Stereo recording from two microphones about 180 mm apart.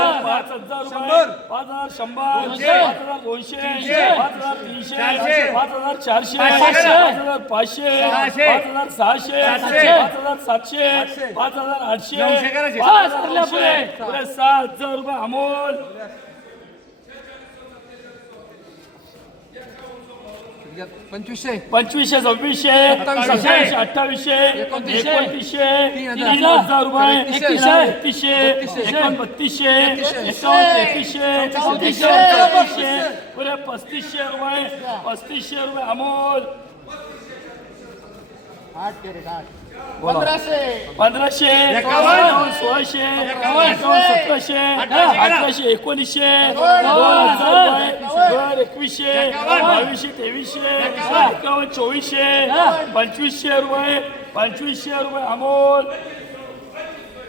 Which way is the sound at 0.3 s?
15° left (ahead or behind).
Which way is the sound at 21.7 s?
25° left (ahead or behind).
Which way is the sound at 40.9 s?
20° left (ahead or behind).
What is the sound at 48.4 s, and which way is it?
A man's voice, 25° left (ahead or behind).